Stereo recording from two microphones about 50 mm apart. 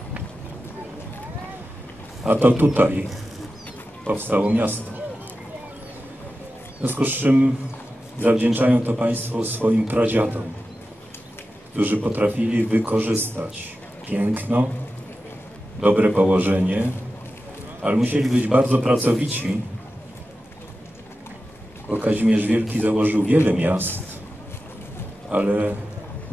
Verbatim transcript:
A to tutaj powstało miasto. W związku z czym zawdzięczają to Państwo swoim pradziadom, którzy potrafili wykorzystać piękno, dobre położenie, ale musieli być bardzo pracowici, bo Kazimierz Wielki założył wiele miast, ale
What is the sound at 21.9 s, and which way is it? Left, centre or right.
A man's voice, right.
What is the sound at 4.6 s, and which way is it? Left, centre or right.
A man's voice, right.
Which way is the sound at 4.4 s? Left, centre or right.
Right.